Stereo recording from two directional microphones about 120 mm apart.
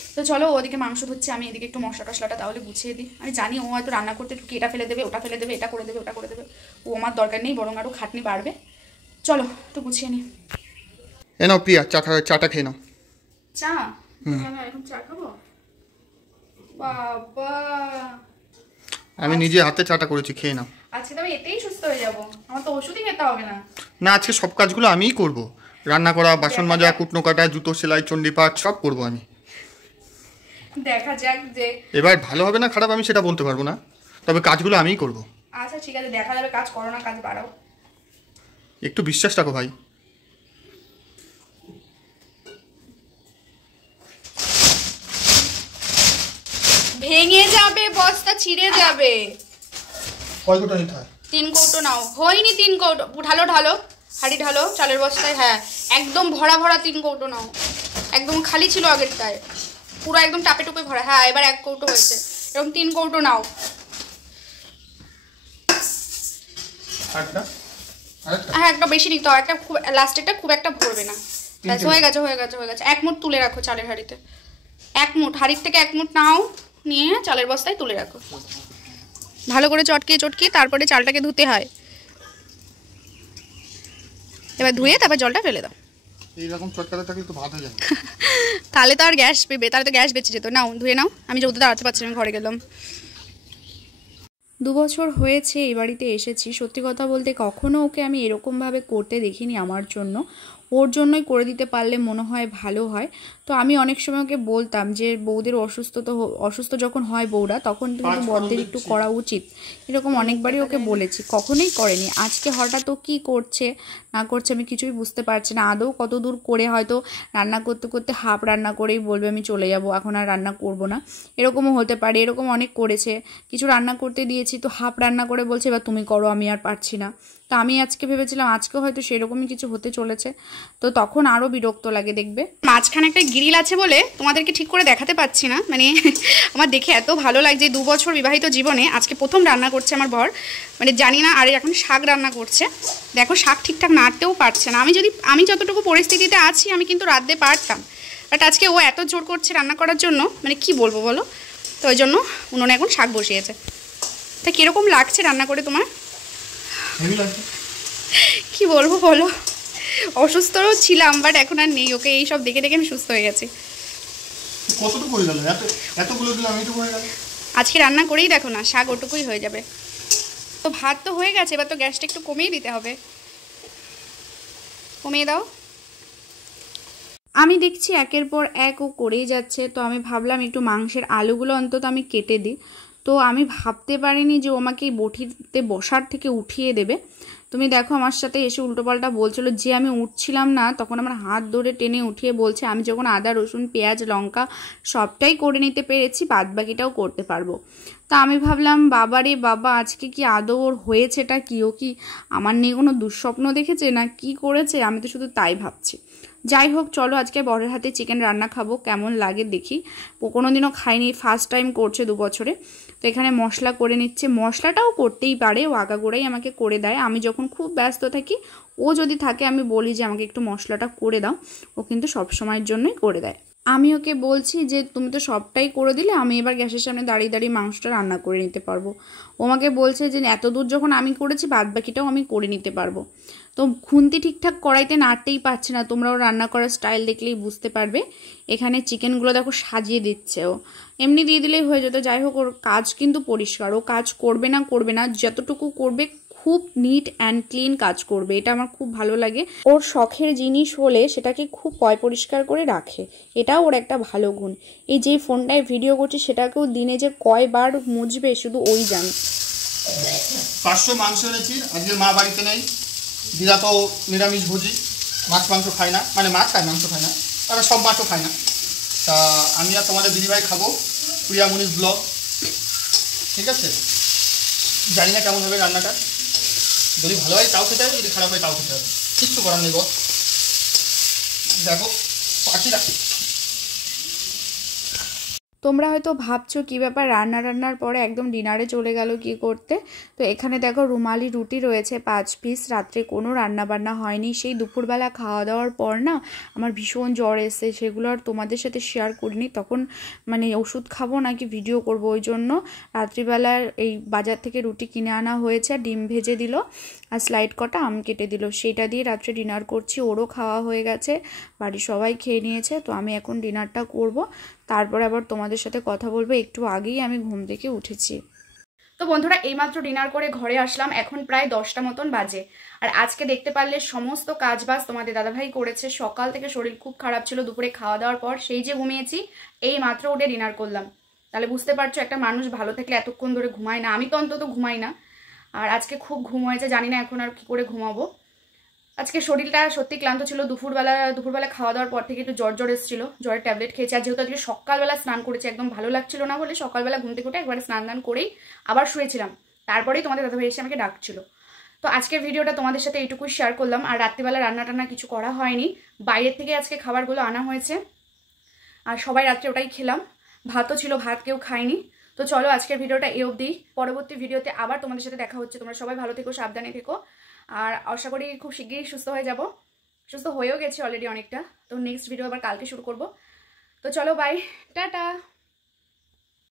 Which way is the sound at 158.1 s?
Centre (ahead or behind).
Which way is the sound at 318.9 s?
15° right (ahead or behind).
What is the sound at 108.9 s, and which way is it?
Speech, 45° left (ahead or behind).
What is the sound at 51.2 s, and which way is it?
A woman's voice, 10° right (ahead or behind).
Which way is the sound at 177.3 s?
30° left (ahead or behind).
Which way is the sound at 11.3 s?
5° left (ahead or behind).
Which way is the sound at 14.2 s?
5° right (ahead or behind).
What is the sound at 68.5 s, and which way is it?
A woman's voice, 5° right (ahead or behind).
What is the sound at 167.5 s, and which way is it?
Speech, centre (ahead or behind).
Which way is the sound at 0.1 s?
10° right (ahead or behind).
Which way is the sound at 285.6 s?
35° left (ahead or behind).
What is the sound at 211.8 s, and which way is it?
A woman's voice, 25° left (ahead or behind).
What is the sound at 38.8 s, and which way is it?
Speech, 5° left (ahead or behind).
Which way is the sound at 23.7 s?
5° left (ahead or behind).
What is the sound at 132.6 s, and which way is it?
A woman's voice, centre (ahead or behind).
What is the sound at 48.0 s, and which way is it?
A woman's voice, 5° right (ahead or behind).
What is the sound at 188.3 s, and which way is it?
A woman's voice, 30° left (ahead or behind).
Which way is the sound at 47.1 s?
Centre (ahead or behind).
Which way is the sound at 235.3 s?
30° left (ahead or behind).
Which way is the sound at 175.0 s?
5° left (ahead or behind).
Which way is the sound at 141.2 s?
5° left (ahead or behind).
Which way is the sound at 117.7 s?
35° left (ahead or behind).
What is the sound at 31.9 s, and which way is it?
Speech, centre (ahead or behind).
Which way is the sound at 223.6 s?
35° left (ahead or behind).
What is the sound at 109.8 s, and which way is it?
Speech, 35° left (ahead or behind).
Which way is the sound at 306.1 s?
25° left (ahead or behind).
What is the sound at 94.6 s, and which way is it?
Speech, 45° left (ahead or behind).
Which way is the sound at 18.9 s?
5° left (ahead or behind).